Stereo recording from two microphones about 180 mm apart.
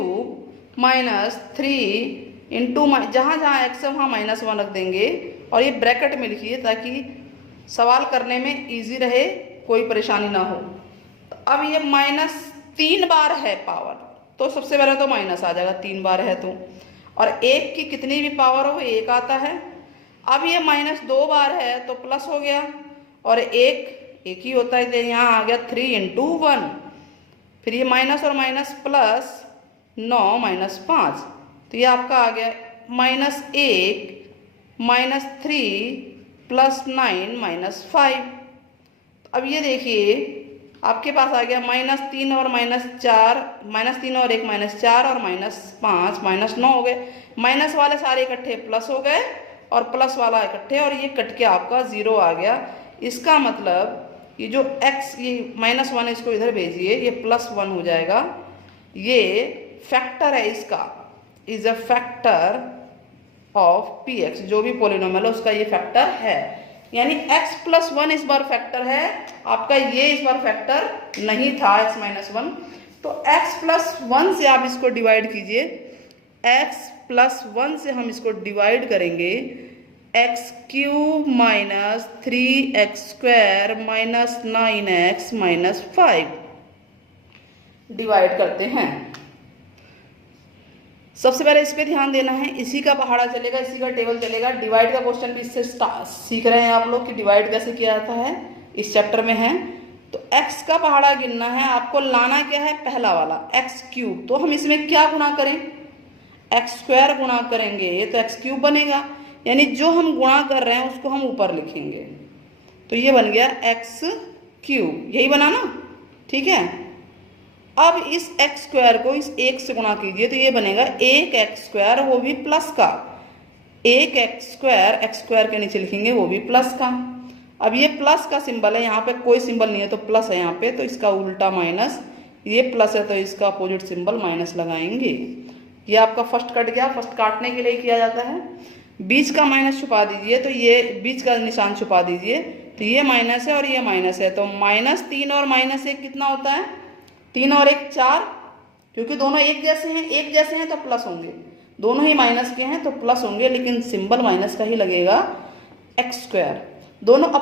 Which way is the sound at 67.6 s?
35° left (ahead or behind).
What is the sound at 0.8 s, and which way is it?
A woman's voice, 50° left (ahead or behind).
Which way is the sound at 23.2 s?
50° left (ahead or behind).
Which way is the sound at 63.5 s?
50° left (ahead or behind).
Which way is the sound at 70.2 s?
50° left (ahead or behind).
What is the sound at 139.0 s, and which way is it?
A woman's voice, 40° right (ahead or behind).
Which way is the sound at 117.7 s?
35° right (ahead or behind).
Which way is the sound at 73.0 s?
15° right (ahead or behind).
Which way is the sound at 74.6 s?
55° right (ahead or behind).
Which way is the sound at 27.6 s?
50° left (ahead or behind).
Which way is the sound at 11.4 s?
50° left (ahead or behind).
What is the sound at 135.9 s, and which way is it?
A woman's voice, 30° right (ahead or behind).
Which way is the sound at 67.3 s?
30° left (ahead or behind).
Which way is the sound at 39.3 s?
50° left (ahead or behind).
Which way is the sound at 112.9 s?
35° right (ahead or behind).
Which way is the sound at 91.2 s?
45° right (ahead or behind).